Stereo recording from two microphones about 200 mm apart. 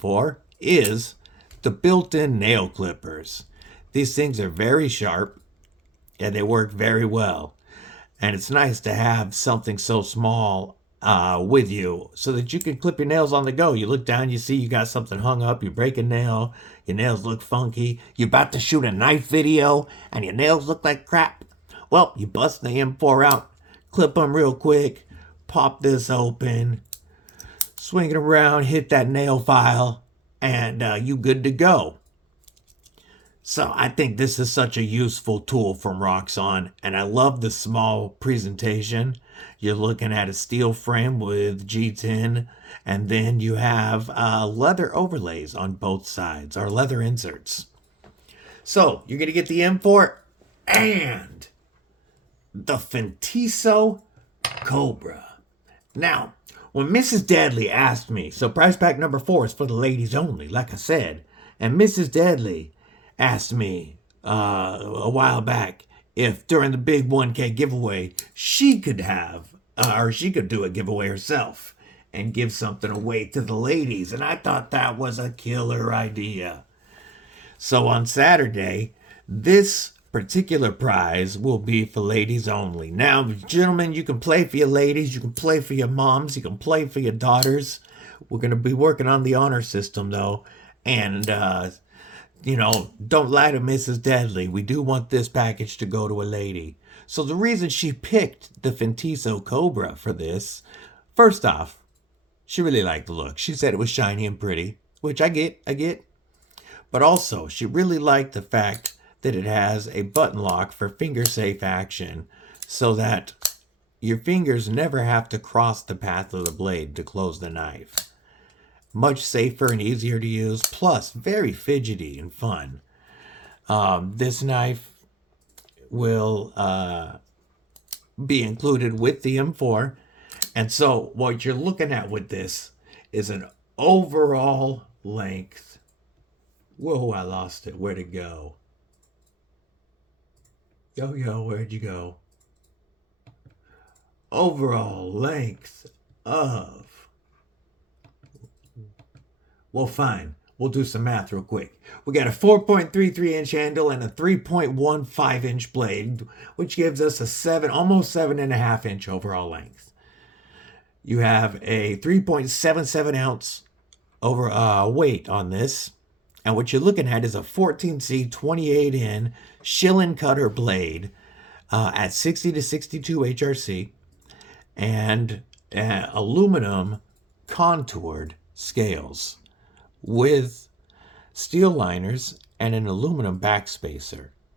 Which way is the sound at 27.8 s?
35° right (ahead or behind).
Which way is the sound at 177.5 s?
30° right (ahead or behind).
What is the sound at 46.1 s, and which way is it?
Speech, 35° right (ahead or behind).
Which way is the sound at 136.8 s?
45° right (ahead or behind).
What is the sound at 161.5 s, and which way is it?
Speech, 45° right (ahead or behind).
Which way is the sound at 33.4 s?
40° right (ahead or behind).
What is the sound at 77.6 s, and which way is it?
Speech, 40° right (ahead or behind).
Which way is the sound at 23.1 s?
35° right (ahead or behind).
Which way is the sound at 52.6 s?
40° right (ahead or behind).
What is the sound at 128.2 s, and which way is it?
Speech, 35° right (ahead or behind).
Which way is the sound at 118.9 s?
35° right (ahead or behind).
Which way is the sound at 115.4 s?
35° right (ahead or behind).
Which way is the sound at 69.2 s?
45° right (ahead or behind).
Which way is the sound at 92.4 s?
40° right (ahead or behind).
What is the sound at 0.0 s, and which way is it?
Speech, 35° right (ahead or behind).